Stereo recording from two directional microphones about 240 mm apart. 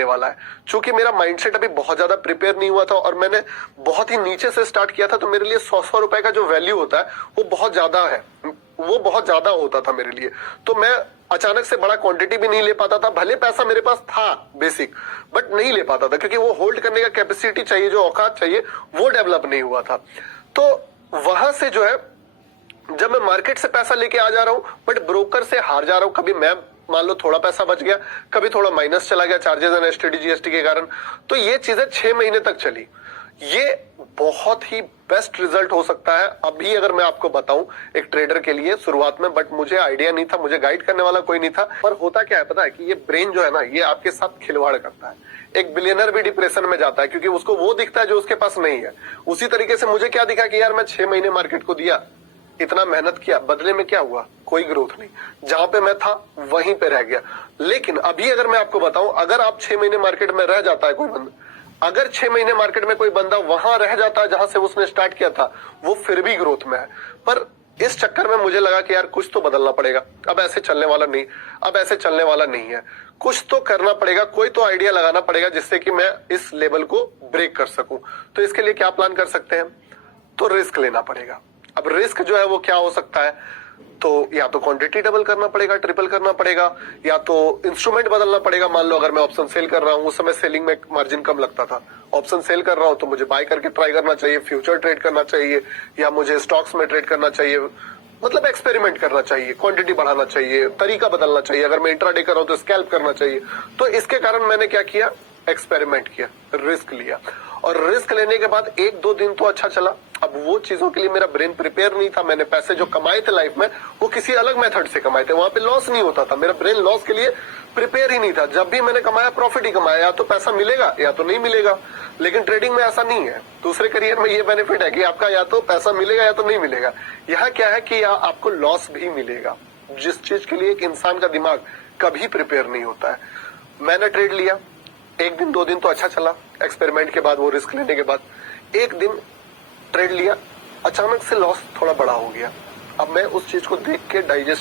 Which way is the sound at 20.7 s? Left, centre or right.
Right.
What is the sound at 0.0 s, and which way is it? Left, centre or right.
A man's voice, right.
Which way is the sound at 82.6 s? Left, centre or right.
Right.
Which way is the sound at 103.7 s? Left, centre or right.
Right.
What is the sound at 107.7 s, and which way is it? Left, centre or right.
Speech, right.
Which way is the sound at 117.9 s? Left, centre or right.
Right.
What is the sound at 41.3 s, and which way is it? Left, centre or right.
A man's voice, right.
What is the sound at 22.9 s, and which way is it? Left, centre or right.
Speech, right.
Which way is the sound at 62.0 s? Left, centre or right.
Right.